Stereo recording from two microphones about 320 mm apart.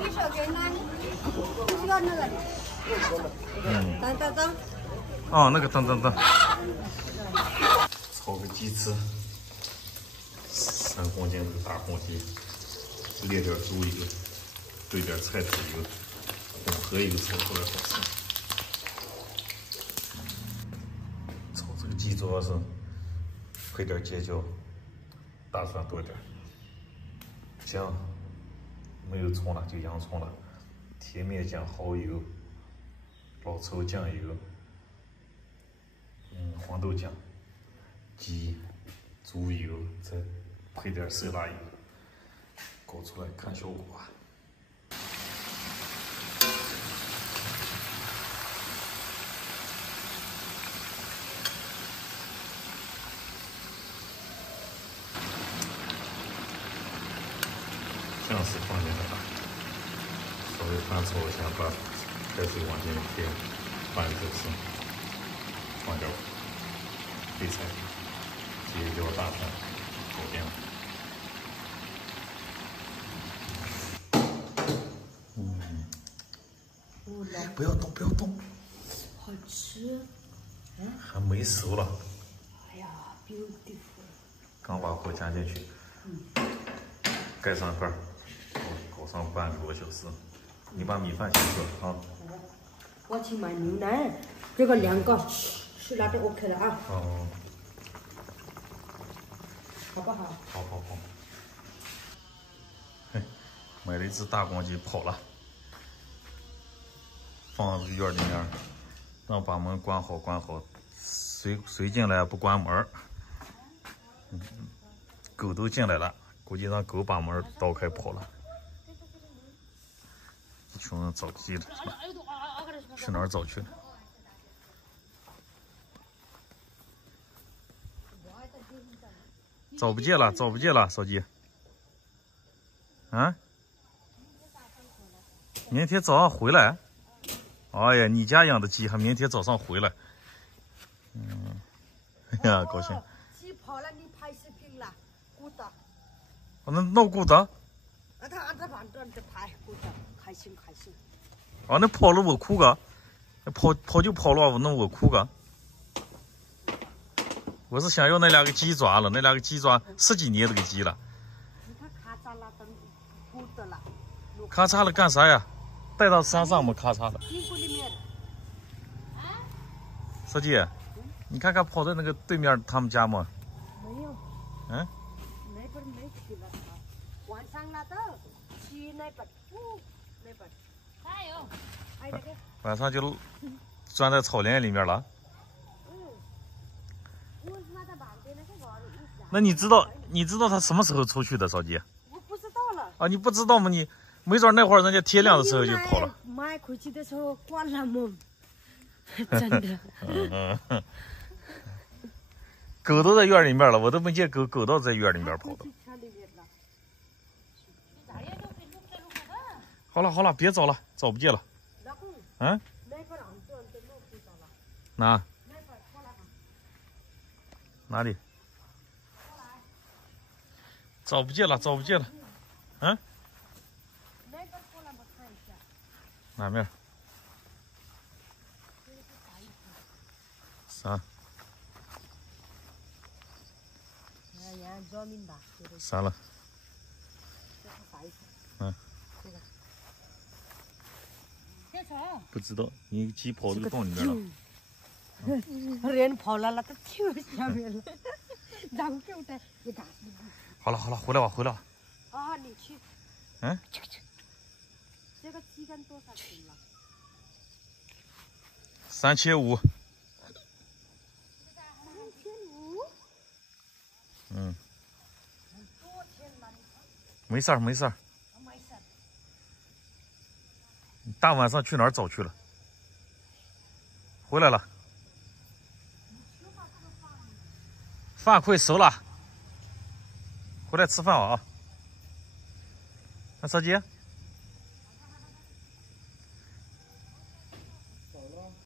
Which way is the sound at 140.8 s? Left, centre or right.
Centre.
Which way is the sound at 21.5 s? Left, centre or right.
Centre.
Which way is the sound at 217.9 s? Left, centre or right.
Centre.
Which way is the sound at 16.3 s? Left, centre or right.
Centre.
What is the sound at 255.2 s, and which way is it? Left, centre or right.
Speech, centre.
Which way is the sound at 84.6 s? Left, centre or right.
Centre.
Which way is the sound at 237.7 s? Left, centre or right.
Centre.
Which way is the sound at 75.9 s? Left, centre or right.
Centre.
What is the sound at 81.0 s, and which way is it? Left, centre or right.
Speech, centre.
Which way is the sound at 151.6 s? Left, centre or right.
Centre.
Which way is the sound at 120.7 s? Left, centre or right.
Centre.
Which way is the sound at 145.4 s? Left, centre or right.
Centre.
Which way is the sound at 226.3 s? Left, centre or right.
Centre.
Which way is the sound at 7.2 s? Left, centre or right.
Centre.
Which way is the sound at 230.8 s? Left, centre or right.
Centre.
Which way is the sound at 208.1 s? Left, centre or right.
Centre.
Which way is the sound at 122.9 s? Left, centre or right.
Centre.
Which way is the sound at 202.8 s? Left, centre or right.
Centre.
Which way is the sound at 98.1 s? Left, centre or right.
Centre.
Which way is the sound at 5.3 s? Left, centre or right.
Centre.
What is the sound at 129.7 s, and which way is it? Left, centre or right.
Speech, centre.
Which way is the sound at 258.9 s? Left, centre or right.
Centre.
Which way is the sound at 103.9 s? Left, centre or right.
Centre.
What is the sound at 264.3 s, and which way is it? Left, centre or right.
Speech, centre.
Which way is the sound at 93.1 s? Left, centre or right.
Centre.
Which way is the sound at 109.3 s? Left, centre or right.
Centre.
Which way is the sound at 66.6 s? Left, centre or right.
Centre.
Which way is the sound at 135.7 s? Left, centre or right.
Centre.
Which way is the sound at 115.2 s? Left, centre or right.
Centre.